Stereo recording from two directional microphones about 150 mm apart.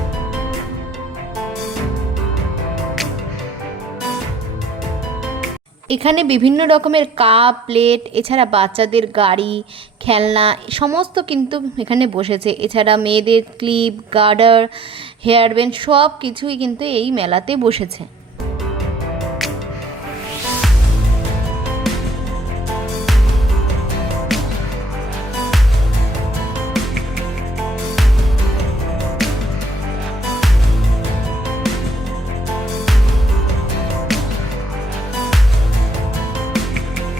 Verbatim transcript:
এখানে বিভিন্ন রকমের কাপ, প্লেট, এছাড়া বাচ্চাদের গাড়ি, খেলনা সমস্ত কিন্তু এখানে বসেছে। এছাড়া মেয়েদের ক্লিপ, গার্ডার, হেয়ার ব্যান্ড সব কিছুই কিন্তু এই মেলাতে বসেছে।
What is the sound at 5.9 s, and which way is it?
Speech, 40° right (ahead or behind).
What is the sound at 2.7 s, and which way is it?
Music, centre (ahead or behind).